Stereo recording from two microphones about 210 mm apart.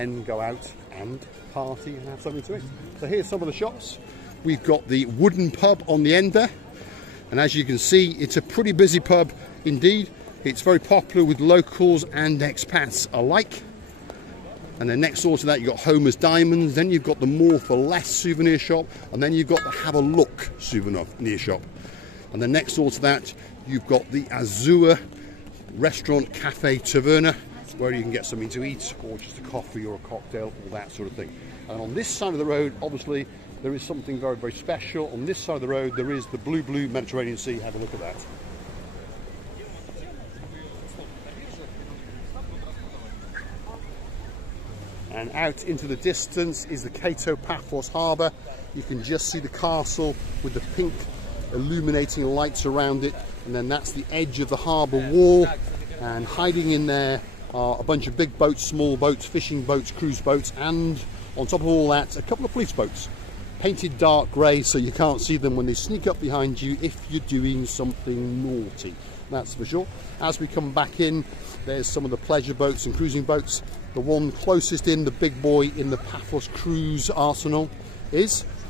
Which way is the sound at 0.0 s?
10° right (ahead or behind).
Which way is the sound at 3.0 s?
10° right (ahead or behind).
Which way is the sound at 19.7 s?
45° left (ahead or behind).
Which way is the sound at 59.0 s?
25° left (ahead or behind).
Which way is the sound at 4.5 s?
55° left (ahead or behind).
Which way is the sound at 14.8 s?
50° left (ahead or behind).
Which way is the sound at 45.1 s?
10° left (ahead or behind).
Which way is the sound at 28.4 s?
Centre (ahead or behind).